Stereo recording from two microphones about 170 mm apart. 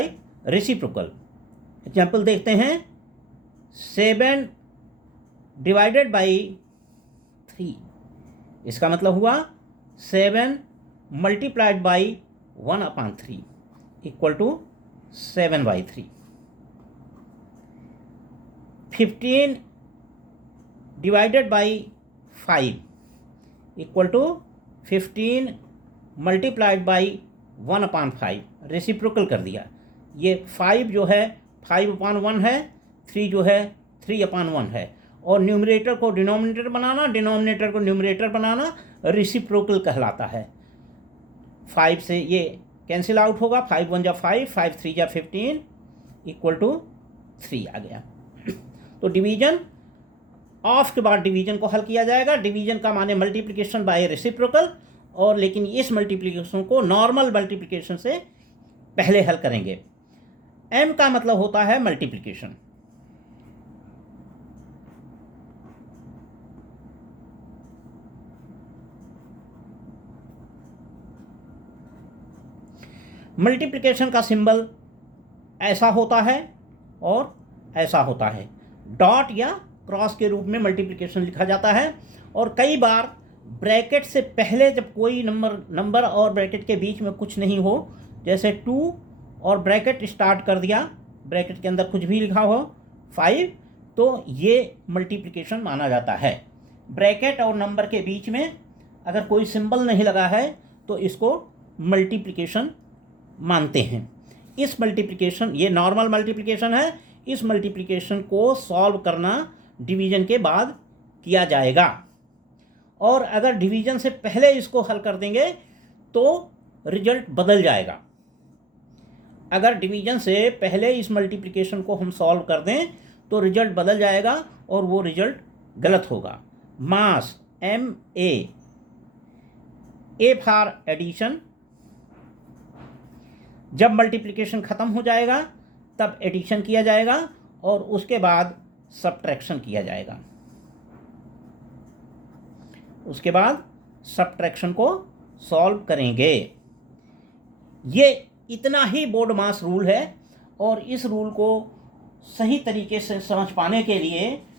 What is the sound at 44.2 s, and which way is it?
Speech, 50° right (ahead or behind).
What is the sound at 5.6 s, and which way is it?
Speech, 50° right (ahead or behind).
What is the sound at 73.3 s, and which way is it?
Speech, 50° right (ahead or behind).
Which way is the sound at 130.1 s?
50° right (ahead or behind).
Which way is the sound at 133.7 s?
50° right (ahead or behind).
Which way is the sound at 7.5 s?
50° right (ahead or behind).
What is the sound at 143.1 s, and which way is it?
A woman's voice, 50° right (ahead or behind).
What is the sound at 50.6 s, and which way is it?
Speech, 45° right (ahead or behind).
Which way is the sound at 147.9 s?
50° right (ahead or behind).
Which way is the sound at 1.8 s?
50° right (ahead or behind).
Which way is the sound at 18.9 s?
50° right (ahead or behind).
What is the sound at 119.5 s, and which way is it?
Speech, 45° right (ahead or behind).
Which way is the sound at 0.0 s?
50° right (ahead or behind).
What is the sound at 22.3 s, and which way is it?
A woman's voice, 50° right (ahead or behind).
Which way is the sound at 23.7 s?
50° right (ahead or behind).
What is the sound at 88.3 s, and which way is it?
Speech, 50° right (ahead or behind).